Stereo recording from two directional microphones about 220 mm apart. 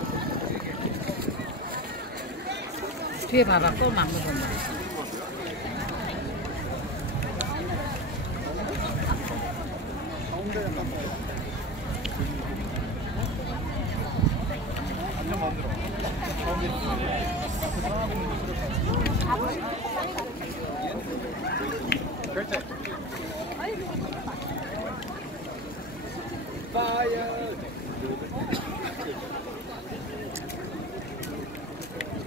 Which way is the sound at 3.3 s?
50° left (ahead or behind).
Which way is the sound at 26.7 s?
55° right (ahead or behind).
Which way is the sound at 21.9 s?
45° left (ahead or behind).